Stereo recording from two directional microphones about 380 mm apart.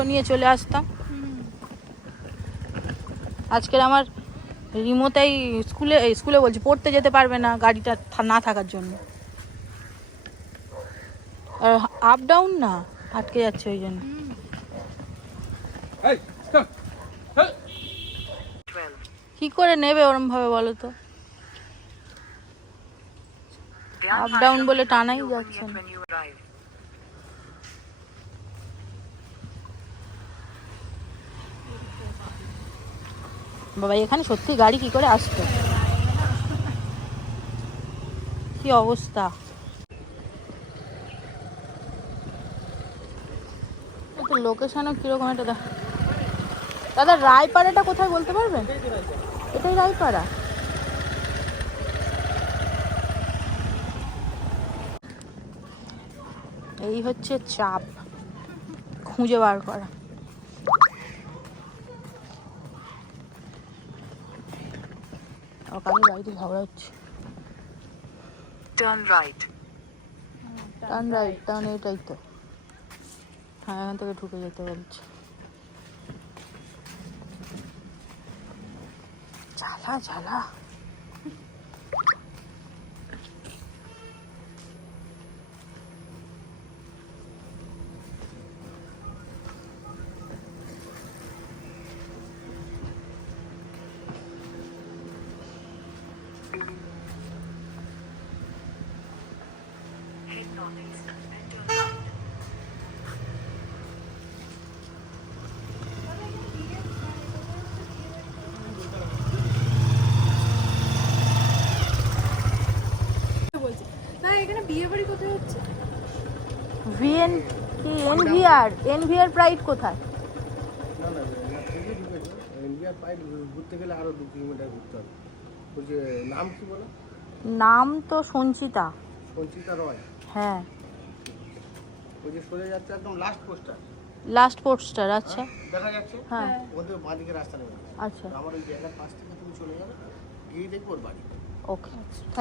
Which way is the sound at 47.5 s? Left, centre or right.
Centre.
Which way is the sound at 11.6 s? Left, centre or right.
Centre.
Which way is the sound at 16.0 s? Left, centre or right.
Left.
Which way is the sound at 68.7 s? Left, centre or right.
Centre.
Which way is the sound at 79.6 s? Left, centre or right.
Centre.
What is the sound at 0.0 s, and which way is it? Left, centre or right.
Speech, centre.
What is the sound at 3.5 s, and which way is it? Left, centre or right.
Speech, centre.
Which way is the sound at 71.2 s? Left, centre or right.
Centre.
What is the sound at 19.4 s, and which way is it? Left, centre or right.
Speech, centre.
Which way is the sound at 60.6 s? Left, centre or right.
Centre.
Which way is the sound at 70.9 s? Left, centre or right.
Centre.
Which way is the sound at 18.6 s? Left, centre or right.
Centre.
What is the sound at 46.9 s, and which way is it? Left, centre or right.
Speech, centre.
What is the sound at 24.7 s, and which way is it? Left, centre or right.
A woman's voice, centre.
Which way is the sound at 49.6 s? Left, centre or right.
Centre.